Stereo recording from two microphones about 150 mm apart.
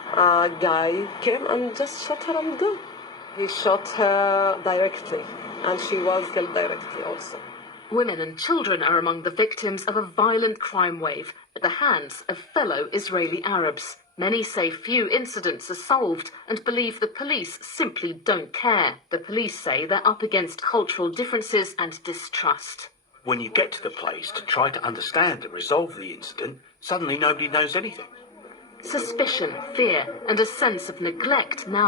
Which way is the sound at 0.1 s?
25° left (ahead or behind).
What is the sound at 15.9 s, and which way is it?
Speech, 25° left (ahead or behind).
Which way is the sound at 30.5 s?
40° left (ahead or behind).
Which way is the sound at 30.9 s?
25° left (ahead or behind).